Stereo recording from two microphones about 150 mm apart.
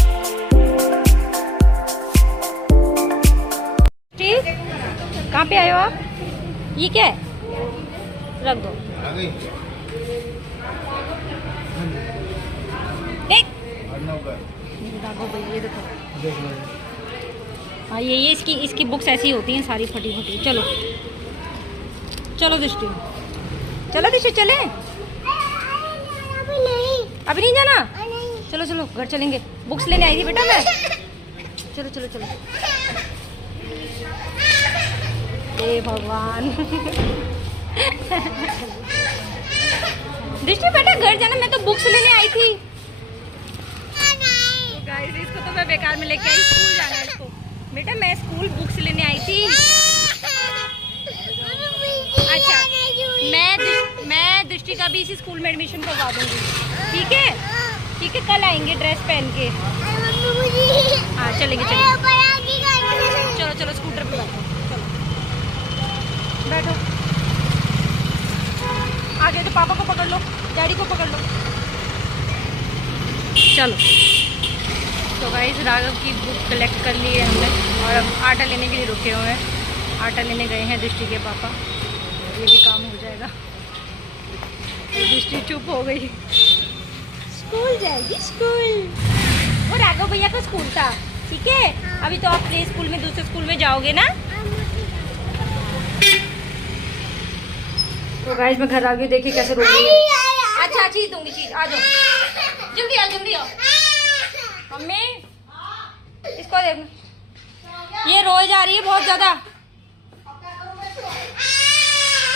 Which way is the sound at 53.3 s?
Centre (ahead or behind).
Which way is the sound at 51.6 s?
25° right (ahead or behind).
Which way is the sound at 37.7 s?
20° right (ahead or behind).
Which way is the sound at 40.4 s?
15° right (ahead or behind).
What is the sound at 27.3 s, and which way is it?
Speech, 20° right (ahead or behind).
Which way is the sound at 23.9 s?
20° right (ahead or behind).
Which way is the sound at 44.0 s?
30° right (ahead or behind).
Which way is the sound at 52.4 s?
25° right (ahead or behind).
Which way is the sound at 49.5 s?
35° right (ahead or behind).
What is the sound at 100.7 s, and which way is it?
A woman's voice, 20° right (ahead or behind).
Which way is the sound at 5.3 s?
10° right (ahead or behind).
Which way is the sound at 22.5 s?
40° right (ahead or behind).